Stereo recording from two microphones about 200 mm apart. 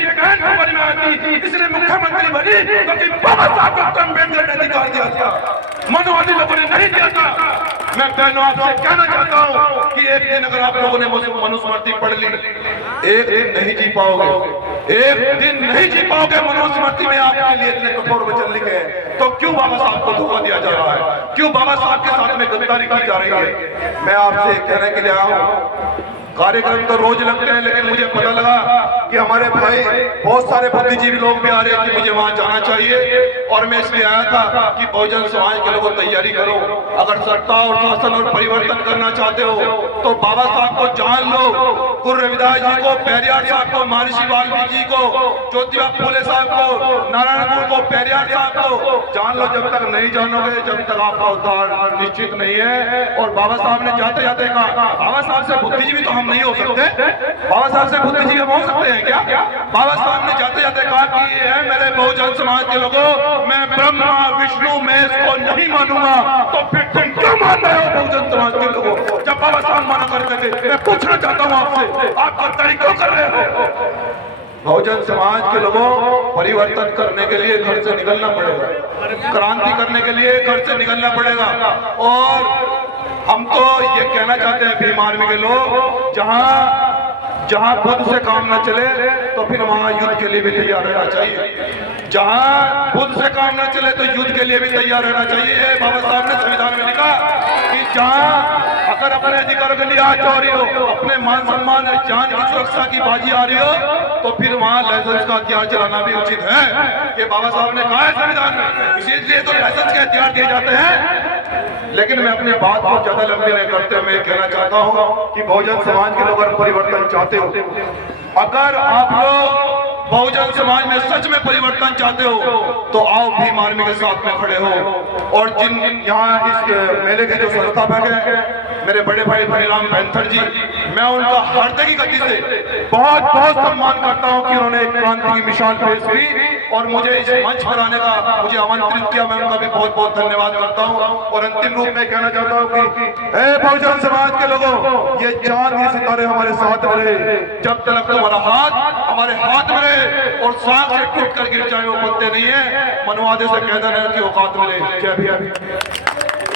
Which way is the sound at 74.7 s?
15° right (ahead or behind).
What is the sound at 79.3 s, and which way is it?
A man's voice, 15° right (ahead or behind).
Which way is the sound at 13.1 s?
15° right (ahead or behind).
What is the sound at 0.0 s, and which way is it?
A man's voice, 15° right (ahead or behind).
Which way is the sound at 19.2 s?
15° right (ahead or behind).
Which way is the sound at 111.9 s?
15° right (ahead or behind).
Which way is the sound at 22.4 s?
15° right (ahead or behind).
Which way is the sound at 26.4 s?
15° right (ahead or behind).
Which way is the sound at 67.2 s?
15° right (ahead or behind).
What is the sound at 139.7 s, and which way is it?
A man's voice, 15° right (ahead or behind).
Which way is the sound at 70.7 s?
15° right (ahead or behind).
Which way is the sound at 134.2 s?
15° right (ahead or behind).